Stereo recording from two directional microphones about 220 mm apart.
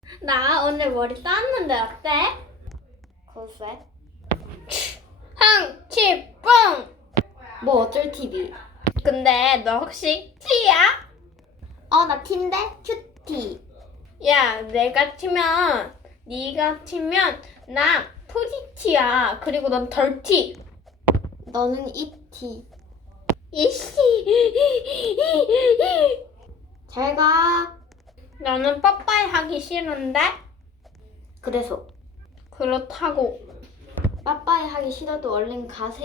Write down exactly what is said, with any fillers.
나 오늘 머리 땄는데 어때? 글쎄. 흥치뿡! 뭐 어쩔 티비? 근데 너 혹시 T야? 어, 나 T인데? 큐티. 야, 내가 T면 네가 T면 난 토지티야. 그리고 넌 덜티. 너는 이티. 이씨. 잘 가. 나는 빠빠이 하기 싫은데? 그래서? 그렇다고. 빠빠이 하기 싫어도 얼른 가세요.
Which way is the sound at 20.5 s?
Centre (ahead or behind).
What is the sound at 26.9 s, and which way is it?
A woman's voice, 15° right (ahead or behind).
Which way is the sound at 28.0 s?
Centre (ahead or behind).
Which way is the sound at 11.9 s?
15° right (ahead or behind).